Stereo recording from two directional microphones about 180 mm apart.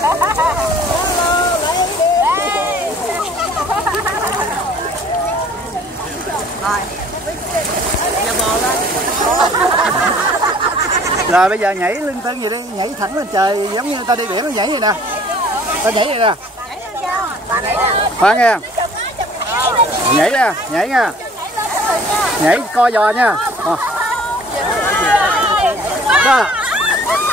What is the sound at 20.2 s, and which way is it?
Speech, 5° left (ahead or behind).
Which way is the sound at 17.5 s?
10° right (ahead or behind).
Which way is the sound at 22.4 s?
5° right (ahead or behind).